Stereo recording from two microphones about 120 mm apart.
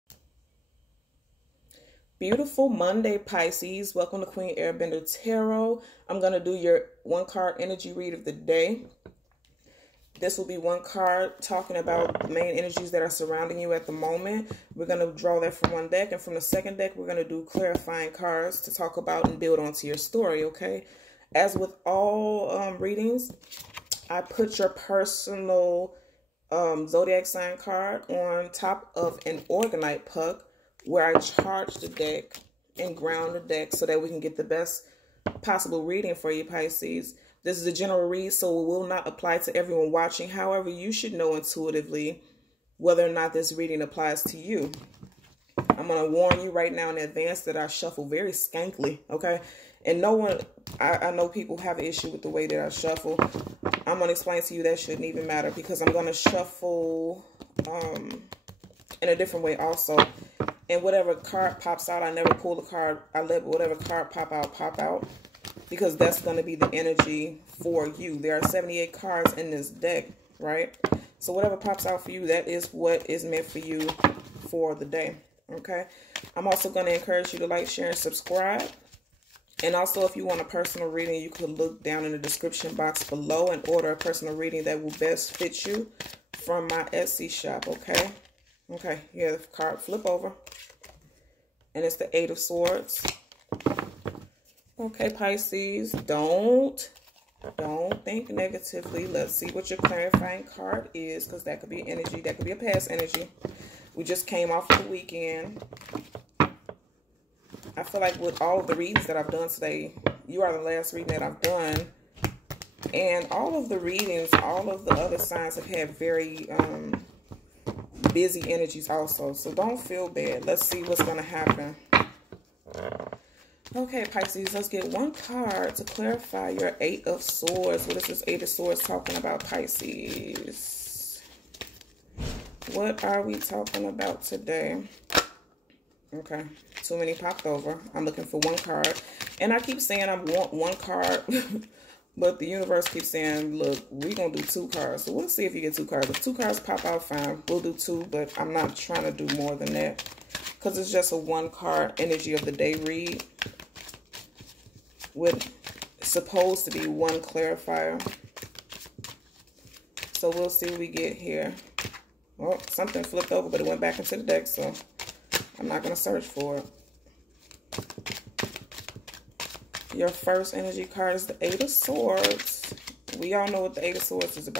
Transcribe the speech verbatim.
Beautiful Monday, Pisces. Welcome to Queen Airbender Tarot. I'm going to do your one card energy read of the day. This will be one card talking about the main energies that are surrounding you at the moment. We're going to draw that from one deck. And from the second deck, we're going to do clarifying cards to talk about and build onto your story, okay? As with all um, readings, I put your personal um, zodiac sign card on top of an Organite puck, where I charge the deck and ground the deck so that we can get the best possible reading for you, Pisces. This is a general read, so it will not apply to everyone watching. However, you should know intuitively whether or not this reading applies to you. I'm going to warn you right now in advance that I shuffle very skankly, okay? And no one, I, I know people have an issue with the way that I shuffle. I'm going to explain to you that shouldn't even matter because I'm going to shuffle um, in a different way also. And whatever card pops out, I never pull the card. I let whatever card pop out, pop out. Because that's going to be the energy for you. There are seventy-eight cards in this deck, right? So whatever pops out for you, that is what is meant for you for the day, okay? I'm also going to encourage you to like, share, and subscribe. And also, if you want a personal reading, you could look down in the description box below and order a personal reading that will best fit you from my Etsy shop, okay? Okay, here, the card flip over. And it's the Eight of Swords. Okay, Pisces, don't, don't think negatively. Let's see what your clarifying card is, because that could be energy. That could be a past energy. We just came off of the weekend. I feel like with all of the readings that I've done today, you are the last reading that I've done. And all of the readings, all of the other signs have had very um, busy energies also. So don't feel bad. Let's see what's going to happen. Okay, Pisces, let's get one card to clarify your Eight of Swords. What is this Eight of Swords talking about, Pisces? What are we talking about today? Okay, too many popped over. I'm looking for one card. And I keep saying I want one card, but the universe keeps saying, look, we're going to do two cards. So we'll see if you get two cards. If two cards pop out, fine. We'll do two, but I'm not trying to do more than that because it's just a one card energy of the day read with supposed to be one clarifier. So we'll see what we get here. Well, something flipped over, but it went back into the deck, so I'm not going to search for it. Your first energy card is the Eight of Swords. We all know what the Eight of Swords is about.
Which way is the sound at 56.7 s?
20° right (ahead or behind).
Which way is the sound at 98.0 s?
25° left (ahead or behind).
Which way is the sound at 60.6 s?
20° left (ahead or behind).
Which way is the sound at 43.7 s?
25° left (ahead or behind).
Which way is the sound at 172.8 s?
Centre (ahead or behind).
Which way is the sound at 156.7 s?
Centre (ahead or behind).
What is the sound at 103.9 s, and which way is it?
Speech, 20° left (ahead or behind).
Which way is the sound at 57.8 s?
35° right (ahead or behind).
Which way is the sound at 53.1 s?
25° right (ahead or behind).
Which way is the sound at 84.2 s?
20° left (ahead or behind).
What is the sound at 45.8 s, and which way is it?
Speech, 25° left (ahead or behind).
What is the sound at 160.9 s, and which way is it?
Speech, 10° left (ahead or behind).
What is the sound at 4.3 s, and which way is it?
Speech, 25° left (ahead or behind).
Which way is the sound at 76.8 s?
30° left (ahead or behind).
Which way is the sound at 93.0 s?
40° right (ahead or behind).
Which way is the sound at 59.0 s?
30° left (ahead or behind).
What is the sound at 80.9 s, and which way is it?
Speech, 25° left (ahead or behind).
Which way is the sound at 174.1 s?
Centre (ahead or behind).